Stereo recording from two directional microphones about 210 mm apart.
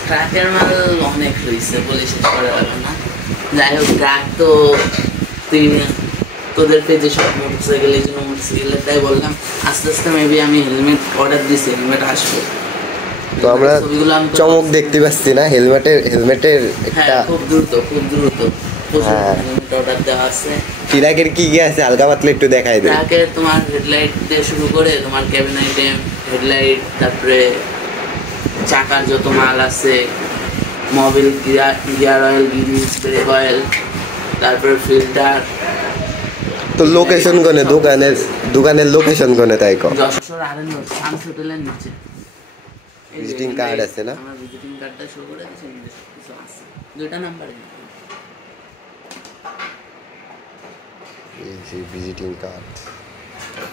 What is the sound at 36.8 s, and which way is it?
A man's voice, 10° right (ahead or behind).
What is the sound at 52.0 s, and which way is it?
Speech, 5° right (ahead or behind).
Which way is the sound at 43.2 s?
15° right (ahead or behind).